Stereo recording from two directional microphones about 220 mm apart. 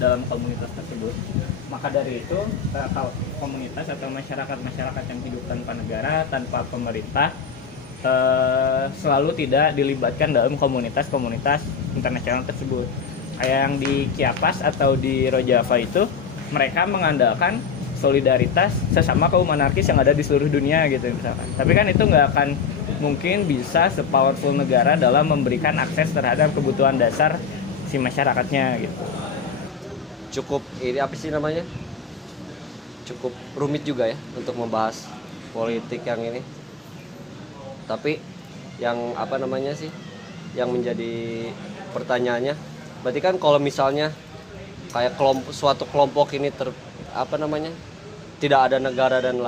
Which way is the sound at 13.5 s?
45° left (ahead or behind).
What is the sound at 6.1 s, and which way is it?
Speech, 45° left (ahead or behind).